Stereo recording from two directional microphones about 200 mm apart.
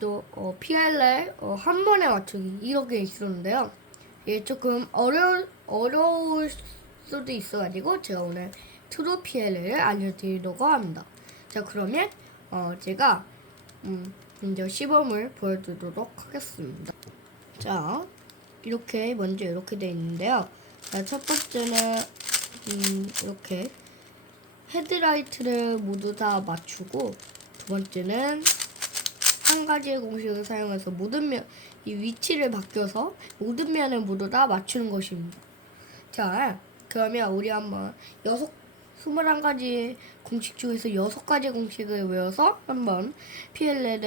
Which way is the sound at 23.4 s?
35° right (ahead or behind).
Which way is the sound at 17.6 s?
35° right (ahead or behind).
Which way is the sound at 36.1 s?
45° right (ahead or behind).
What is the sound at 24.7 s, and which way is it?
Speech, 35° right (ahead or behind).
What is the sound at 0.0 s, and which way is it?
A woman's voice, 40° right (ahead or behind).